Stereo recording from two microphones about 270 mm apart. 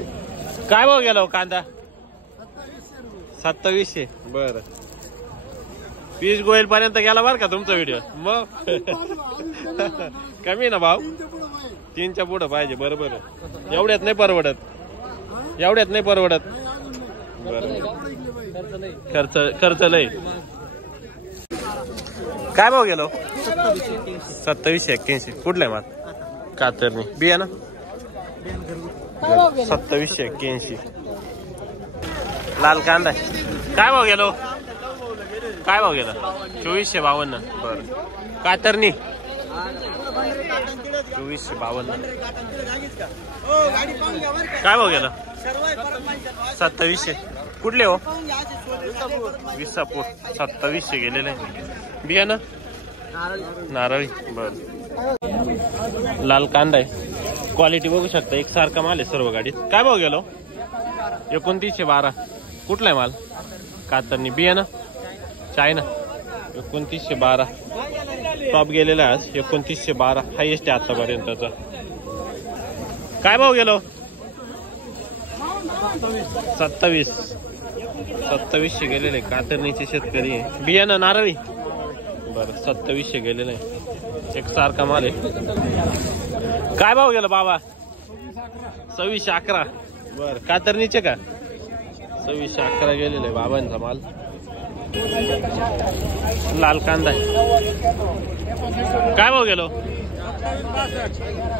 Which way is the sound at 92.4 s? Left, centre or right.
Centre.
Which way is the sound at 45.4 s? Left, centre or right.
Right.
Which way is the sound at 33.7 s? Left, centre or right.
Centre.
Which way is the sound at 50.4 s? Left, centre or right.
Centre.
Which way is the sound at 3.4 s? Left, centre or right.
Centre.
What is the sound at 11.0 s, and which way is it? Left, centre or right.
A man's voice, centre.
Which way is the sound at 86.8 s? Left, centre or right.
Centre.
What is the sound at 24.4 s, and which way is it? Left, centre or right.
A man's voice, centre.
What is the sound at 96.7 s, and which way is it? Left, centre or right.
A man's voice, centre.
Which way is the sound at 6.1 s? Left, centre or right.
Centre.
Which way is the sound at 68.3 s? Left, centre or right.
Centre.